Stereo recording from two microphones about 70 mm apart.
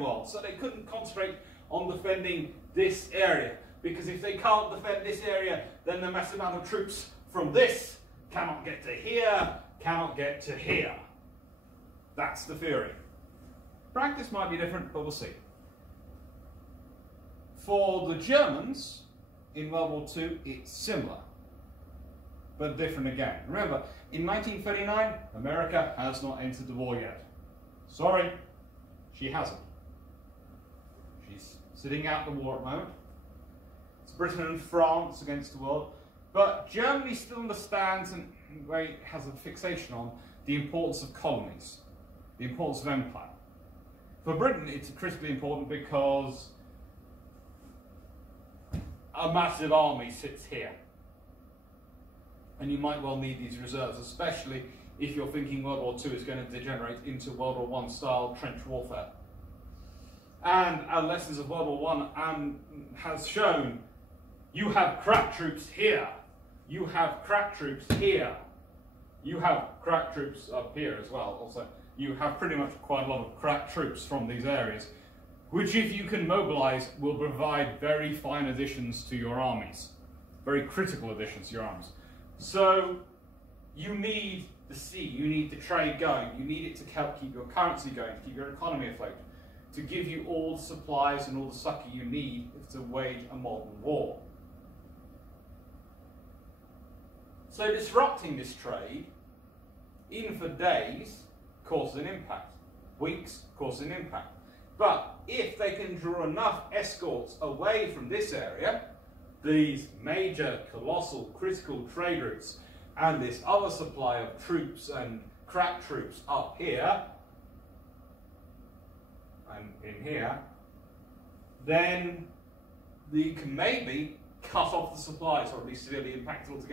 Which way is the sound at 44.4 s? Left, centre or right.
Right.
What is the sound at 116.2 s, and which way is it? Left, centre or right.
Speech, right.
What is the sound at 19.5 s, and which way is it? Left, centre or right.
Speech, right.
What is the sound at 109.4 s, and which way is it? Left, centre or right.
A man's voice, right.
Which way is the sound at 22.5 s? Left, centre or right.
Right.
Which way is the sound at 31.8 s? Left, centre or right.
Right.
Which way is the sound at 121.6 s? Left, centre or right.
Right.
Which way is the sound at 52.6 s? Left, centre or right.
Right.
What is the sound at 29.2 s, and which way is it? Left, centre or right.
Speech, right.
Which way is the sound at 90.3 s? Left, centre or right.
Right.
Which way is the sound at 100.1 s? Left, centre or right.
Right.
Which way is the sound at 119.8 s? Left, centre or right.
Right.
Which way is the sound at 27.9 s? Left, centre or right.
Right.